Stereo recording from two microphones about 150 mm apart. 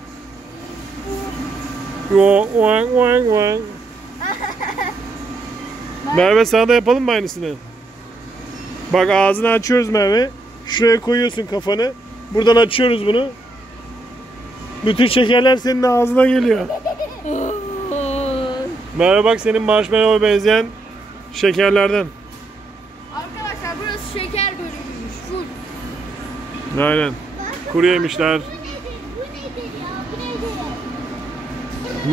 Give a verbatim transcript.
Vang vang vang. Merve, sana da yapalım mı aynısını? Bak, ağzını açıyoruz Merve. Şuraya koyuyorsun kafanı. Buradan açıyoruz bunu. Bütün şekerler senin ağzına geliyor. Merve bak, senin marshmallow'a benzeyen şekerlerden. Arkadaşlar burası şeker bölümüymüş. Full. Aynen. Kuru yemişler.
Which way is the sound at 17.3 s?
50° left (ahead or behind).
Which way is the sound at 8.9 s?
5° left (ahead or behind).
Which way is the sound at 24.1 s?
45° left (ahead or behind).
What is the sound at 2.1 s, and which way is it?
Speech, 10° right (ahead or behind).